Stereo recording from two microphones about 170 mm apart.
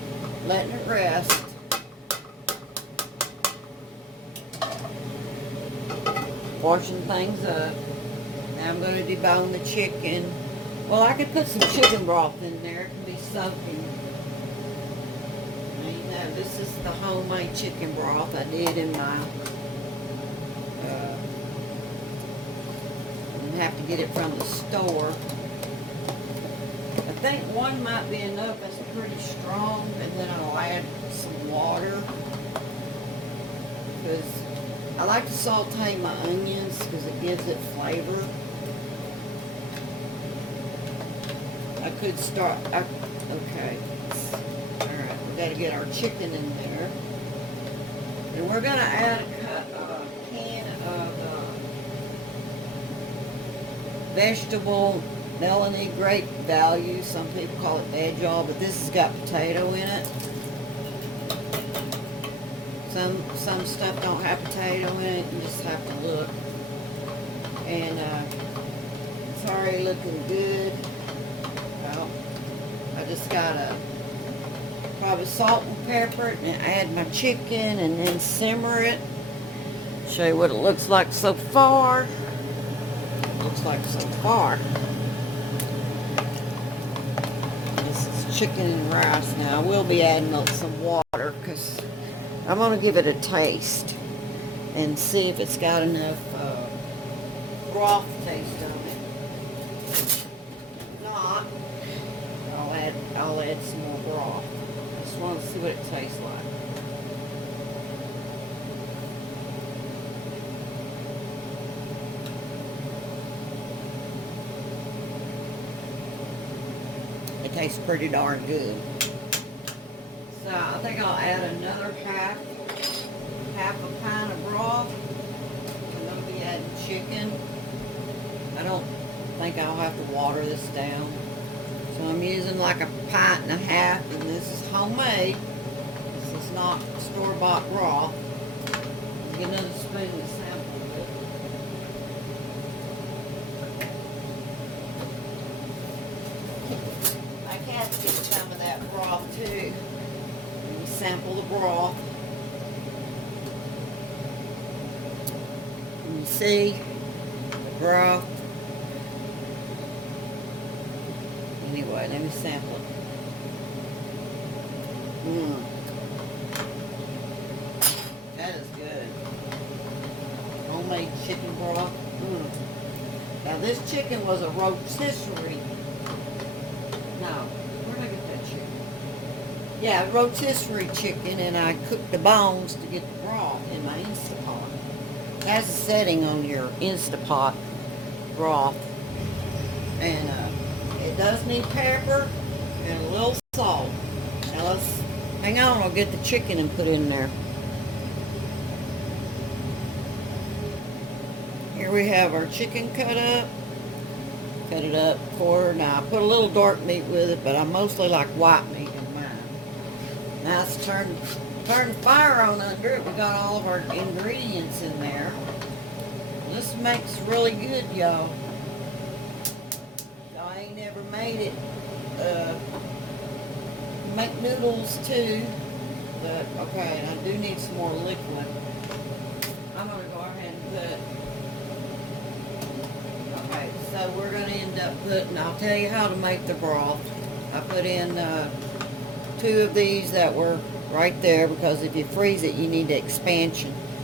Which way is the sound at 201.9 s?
55° right (ahead or behind).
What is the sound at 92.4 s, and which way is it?
Speech, 20° right (ahead or behind).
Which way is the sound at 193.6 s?
45° right (ahead or behind).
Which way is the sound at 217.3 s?
65° right (ahead or behind).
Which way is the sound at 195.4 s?
75° right (ahead or behind).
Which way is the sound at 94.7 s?
20° right (ahead or behind).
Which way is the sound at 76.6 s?
70° right (ahead or behind).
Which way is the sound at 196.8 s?
25° right (ahead or behind).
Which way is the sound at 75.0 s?
60° right (ahead or behind).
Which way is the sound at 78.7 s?
65° right (ahead or behind).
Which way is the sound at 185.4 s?
60° right (ahead or behind).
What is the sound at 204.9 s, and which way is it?
Speech, 65° right (ahead or behind).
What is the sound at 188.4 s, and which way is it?
Speech, centre (ahead or behind).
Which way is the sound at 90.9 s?
15° left (ahead or behind).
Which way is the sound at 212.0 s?
65° right (ahead or behind).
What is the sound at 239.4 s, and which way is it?
Speech, 65° right (ahead or behind).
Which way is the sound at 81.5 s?
25° left (ahead or behind).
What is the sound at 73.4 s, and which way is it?
A woman's voice, 55° right (ahead or behind).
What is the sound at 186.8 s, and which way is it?
Speech, 25° right (ahead or behind).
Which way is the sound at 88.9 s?
35° left (ahead or behind).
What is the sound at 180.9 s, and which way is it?
Speech, 60° right (ahead or behind).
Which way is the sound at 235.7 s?
75° right (ahead or behind).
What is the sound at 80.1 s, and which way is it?
A man's voice, centre (ahead or behind).